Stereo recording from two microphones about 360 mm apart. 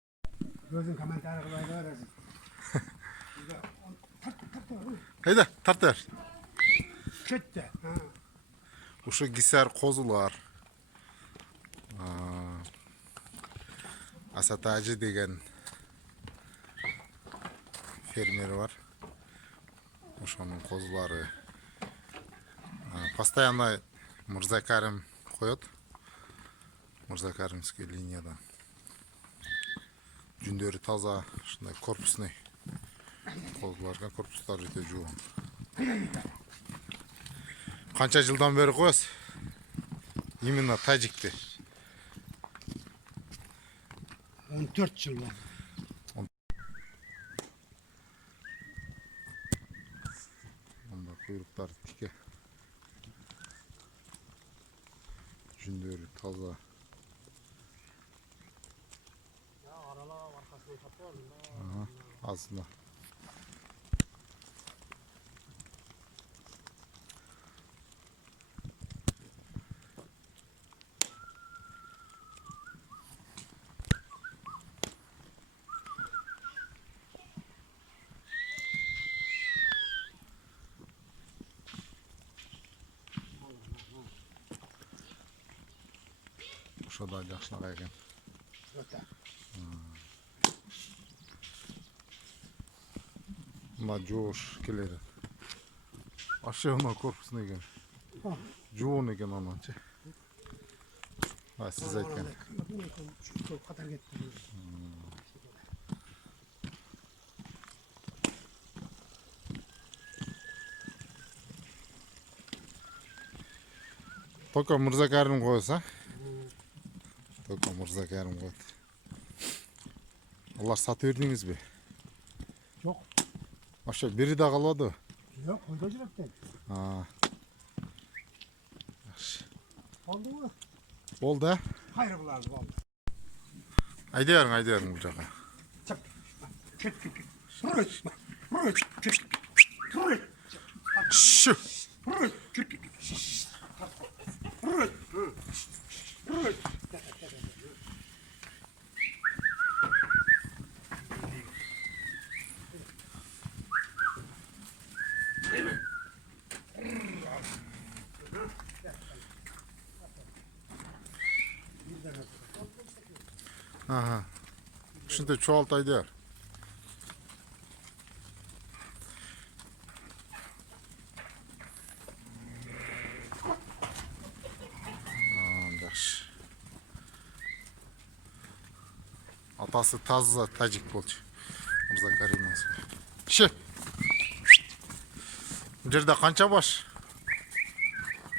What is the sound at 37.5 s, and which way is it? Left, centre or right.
A man's voice, centre.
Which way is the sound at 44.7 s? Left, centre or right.
Left.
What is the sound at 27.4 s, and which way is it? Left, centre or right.
Speech, right.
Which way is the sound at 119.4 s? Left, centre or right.
Centre.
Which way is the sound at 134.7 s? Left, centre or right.
Right.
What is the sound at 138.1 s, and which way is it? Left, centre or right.
Speech, left.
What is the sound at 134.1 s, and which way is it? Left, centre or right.
Speech, centre.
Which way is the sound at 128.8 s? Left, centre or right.
Centre.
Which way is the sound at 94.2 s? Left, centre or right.
Centre.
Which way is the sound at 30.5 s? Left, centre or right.
Right.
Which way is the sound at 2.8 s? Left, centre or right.
Centre.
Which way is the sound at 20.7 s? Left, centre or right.
Right.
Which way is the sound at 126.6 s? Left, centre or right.
Centre.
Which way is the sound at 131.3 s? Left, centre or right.
Centre.